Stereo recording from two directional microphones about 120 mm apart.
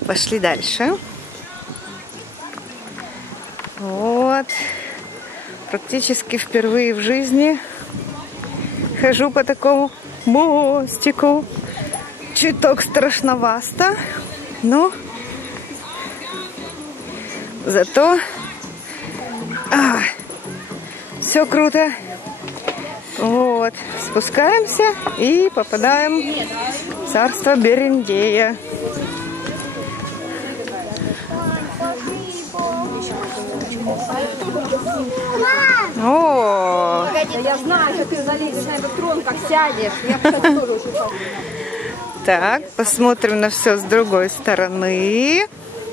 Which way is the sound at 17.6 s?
15° left (ahead or behind).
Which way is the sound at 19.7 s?
10° left (ahead or behind).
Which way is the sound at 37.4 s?
25° right (ahead or behind).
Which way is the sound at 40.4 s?
5° left (ahead or behind).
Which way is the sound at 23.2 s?
15° left (ahead or behind).